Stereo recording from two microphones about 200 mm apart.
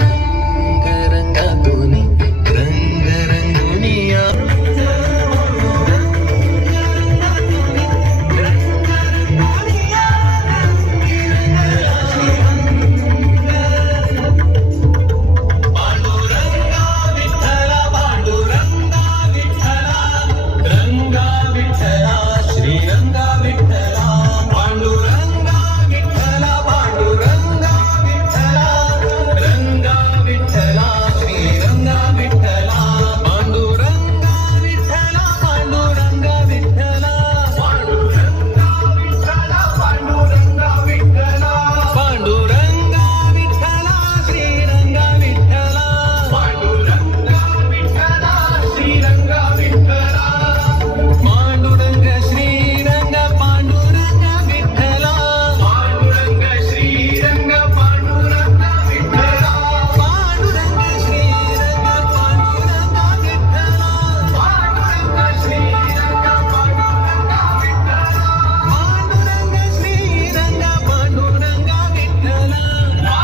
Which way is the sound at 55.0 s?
25° right (ahead or behind).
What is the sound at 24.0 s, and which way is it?
Music, 30° right (ahead or behind).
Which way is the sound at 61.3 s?
25° right (ahead or behind).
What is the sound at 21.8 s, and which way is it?
Music, 30° right (ahead or behind).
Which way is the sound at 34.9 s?
35° right (ahead or behind).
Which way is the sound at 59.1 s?
25° right (ahead or behind).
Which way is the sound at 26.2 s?
30° right (ahead or behind).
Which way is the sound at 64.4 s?
30° right (ahead or behind).